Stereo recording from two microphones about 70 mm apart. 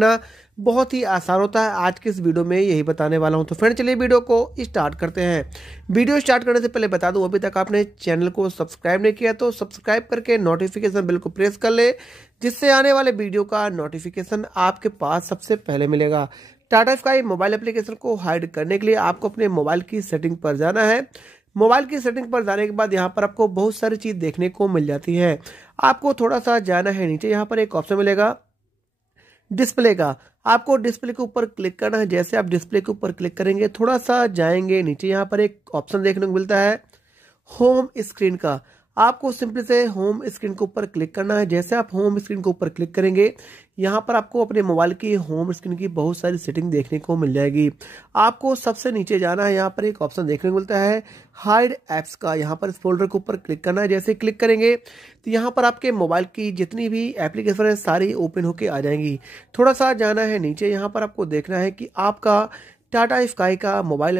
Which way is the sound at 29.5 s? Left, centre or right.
Right.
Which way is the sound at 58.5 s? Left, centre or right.
Centre.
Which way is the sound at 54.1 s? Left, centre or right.
Centre.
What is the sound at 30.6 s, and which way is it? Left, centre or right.
Speech, right.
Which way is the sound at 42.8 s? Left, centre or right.
Right.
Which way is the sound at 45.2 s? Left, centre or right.
Centre.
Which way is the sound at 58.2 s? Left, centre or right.
Centre.